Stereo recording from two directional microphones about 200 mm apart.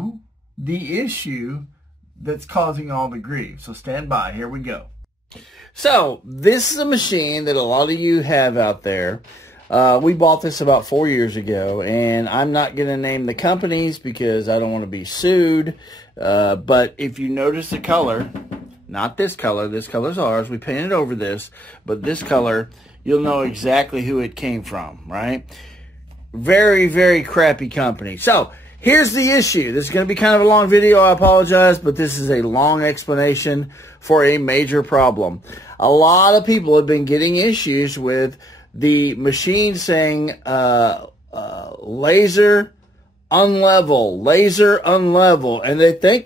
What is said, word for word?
the issue that's causing all the grief. So stand by. Here we go. So this is a machine that a lot of you have out there. Uh, we bought this about four years ago, and I'm not going to name the companies because I don't want to be sued. Uh, but if you notice the color, not this color, this color's ours. We painted over this, but this color, you'll know exactly who it came from, right? Very, very crappy company. So here's the issue. This is going to be kind of a long video. I apologize, but this is a long explanation for a major problem. A lot of people have been getting issues with the machine saying uh, uh, laser unlevel, laser unlevel, and they think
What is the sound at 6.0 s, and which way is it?
Speech, 15° left (ahead or behind).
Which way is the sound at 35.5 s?
15° left (ahead or behind).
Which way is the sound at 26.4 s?
5° left (ahead or behind).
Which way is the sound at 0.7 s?
10° right (ahead or behind).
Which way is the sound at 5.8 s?
Centre (ahead or behind).